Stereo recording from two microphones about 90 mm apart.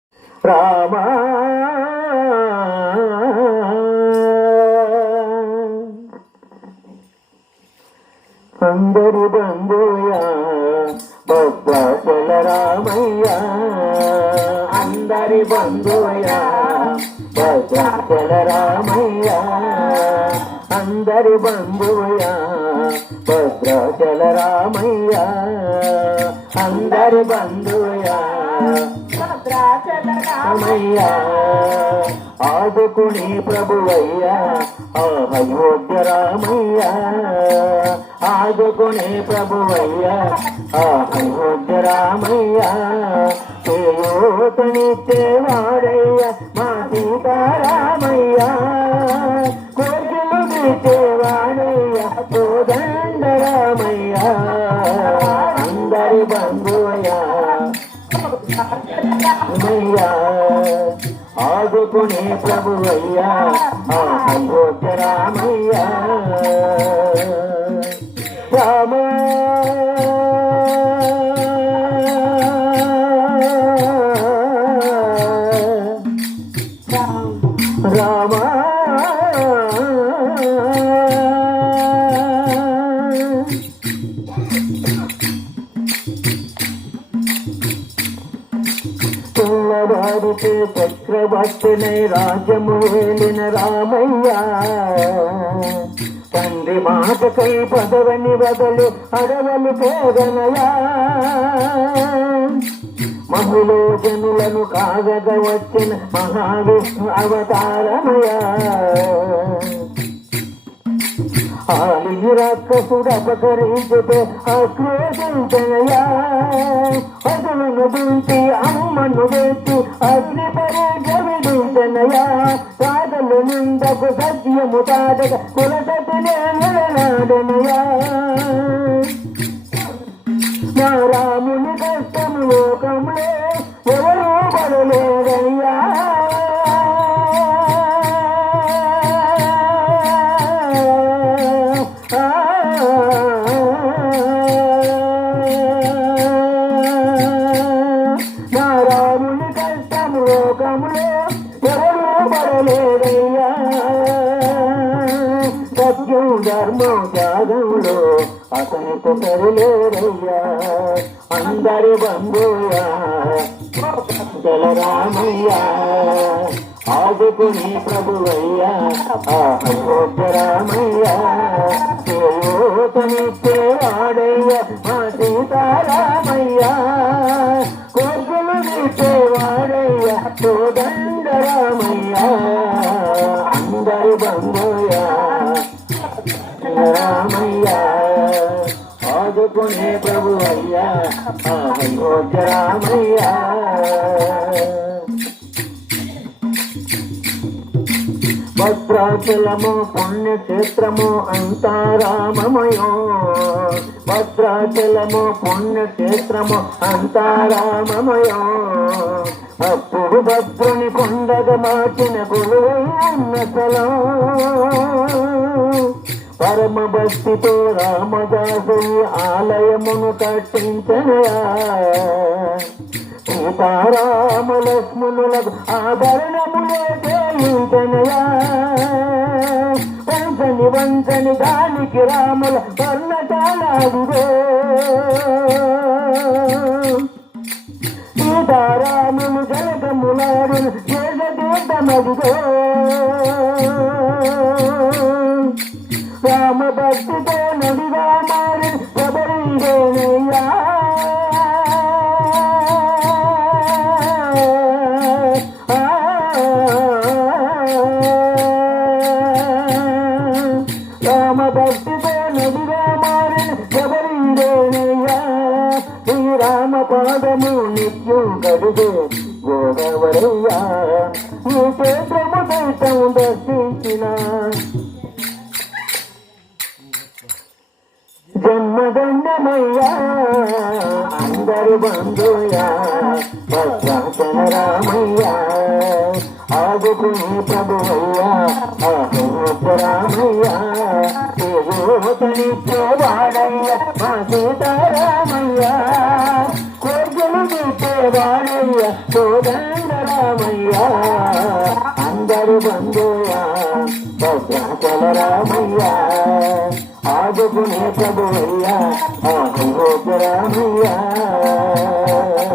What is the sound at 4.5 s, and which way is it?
Music, 15° right (ahead or behind).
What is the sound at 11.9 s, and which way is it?
Music, 10° right (ahead or behind).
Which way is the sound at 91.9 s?
Centre (ahead or behind).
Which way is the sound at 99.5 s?
20° right (ahead or behind).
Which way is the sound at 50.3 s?
10° right (ahead or behind).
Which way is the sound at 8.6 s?
15° right (ahead or behind).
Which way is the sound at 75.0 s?
Centre (ahead or behind).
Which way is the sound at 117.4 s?
25° right (ahead or behind).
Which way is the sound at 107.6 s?
15° right (ahead or behind).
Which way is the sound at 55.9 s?
5° right (ahead or behind).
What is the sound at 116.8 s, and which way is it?
Music, 10° right (ahead or behind).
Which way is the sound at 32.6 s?
10° right (ahead or behind).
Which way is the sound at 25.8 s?
10° right (ahead or behind).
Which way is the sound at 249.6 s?
15° right (ahead or behind).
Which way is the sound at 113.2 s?
20° right (ahead or behind).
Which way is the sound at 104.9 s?
20° right (ahead or behind).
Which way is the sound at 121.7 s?
25° right (ahead or behind).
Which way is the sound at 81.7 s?
10° right (ahead or behind).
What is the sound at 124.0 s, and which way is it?
Music, 20° right (ahead or behind).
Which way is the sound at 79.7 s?
20° right (ahead or behind).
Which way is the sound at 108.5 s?
Centre (ahead or behind).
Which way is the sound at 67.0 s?
10° right (ahead or behind).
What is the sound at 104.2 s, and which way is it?
Music, 5° right (ahead or behind).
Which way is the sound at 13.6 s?
15° right (ahead or behind).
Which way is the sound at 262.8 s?
15° right (ahead or behind).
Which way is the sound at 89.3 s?
15° right (ahead or behind).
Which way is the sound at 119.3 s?
Centre (ahead or behind).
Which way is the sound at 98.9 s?
Centre (ahead or behind).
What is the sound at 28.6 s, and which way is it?
Music, 5° right (ahead or behind).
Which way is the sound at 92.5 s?
20° right (ahead or behind).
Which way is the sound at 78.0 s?
35° right (ahead or behind).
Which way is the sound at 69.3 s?
10° right (ahead or behind).